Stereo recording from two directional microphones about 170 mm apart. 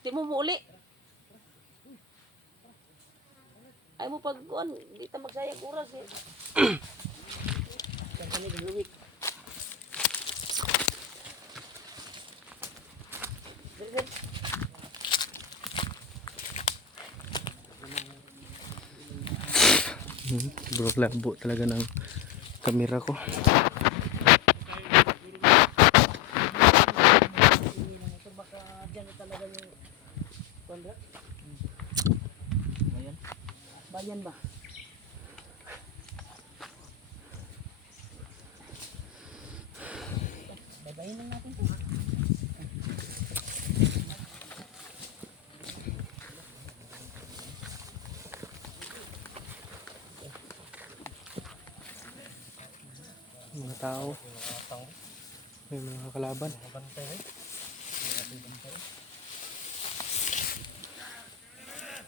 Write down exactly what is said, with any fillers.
Di mo muli. Ay mo pagkuhan, di ta magsayang oras eh. Kani gluwik. Dili. Hmm, sobrang labo talaga ng kamera ko. Bayan ba? Babayin lang natin ito. Mga tao. May mga kalaban.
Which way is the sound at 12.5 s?
10° right (ahead or behind).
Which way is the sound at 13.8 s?
35° right (ahead or behind).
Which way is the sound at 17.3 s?
25° left (ahead or behind).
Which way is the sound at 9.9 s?
10° left (ahead or behind).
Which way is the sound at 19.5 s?
5° left (ahead or behind).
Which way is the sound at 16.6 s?
35° left (ahead or behind).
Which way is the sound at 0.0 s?
25° right (ahead or behind).